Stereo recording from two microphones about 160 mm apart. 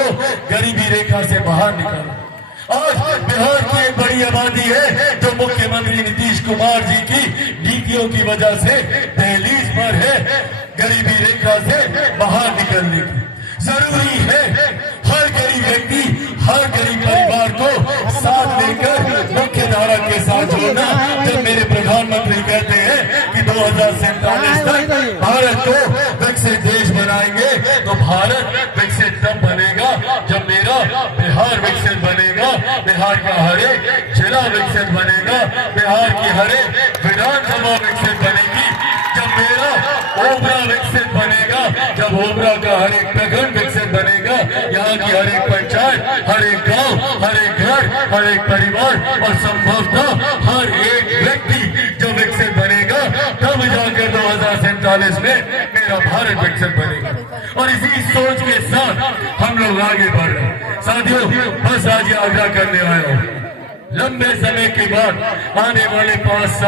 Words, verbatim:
गरीबी रेखा से बाहर निकालो। आज बिहार की एक बड़ी आबादी है जो मुख्यमंत्री नीतीश कुमार जी की नीतियों की वजह से दहलीज पर है गरीबी रेखा से बाहर निकलने की। जरूरी है हर गरीब व्यक्ति, हर गरीब परिवार को साथ लेकर मुख्य धारा के साथ जोड़ना। जब मेरे प्रधानमंत्री कहते हैं कि दो हजार सैंतालीस तक भारत को विकसित देश बनाएंगे, तो भारत विकसित तब बनेगा जब मेरा बिहार विकसित बनेगा, बिहार का हर एक जिला विकसित बनेगा, बिहार की हर एक विधानसभा विकसित बनेगी, जब मेरा ओबरा विकसित बनेगा, जब ओबरा का हर एक प्रखंड विकसित बनेगा, यहाँ की हर एक पंचायत, हर एक गांव, हर एक घर, हर एक परिवार और संभवतः हर एक व्यक्ति जो विकसित बनेगा, तब जाकर दो हजार सैंतालीस में मेरा भारत विकसित बनेगा। और इसी सोच के साथ हम लोग आगे बढ़ रहे हैं। साथियों, बस आज ये आग्रह करने आया हूँ, लंबे समय के बाद आने वाले पांच साल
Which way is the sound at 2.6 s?
25° left (ahead or behind).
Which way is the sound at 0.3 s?
25° left (ahead or behind).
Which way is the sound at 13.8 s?
25° left (ahead or behind).